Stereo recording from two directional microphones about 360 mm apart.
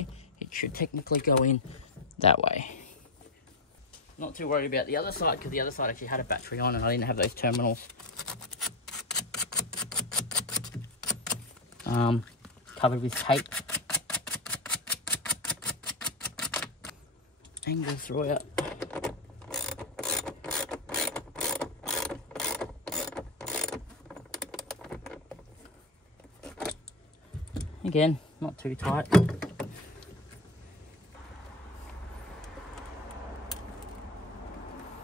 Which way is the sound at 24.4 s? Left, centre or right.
Centre.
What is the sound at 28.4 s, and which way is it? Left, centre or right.
Speech, centre.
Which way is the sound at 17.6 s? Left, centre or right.
Left.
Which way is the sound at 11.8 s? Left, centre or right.
Centre.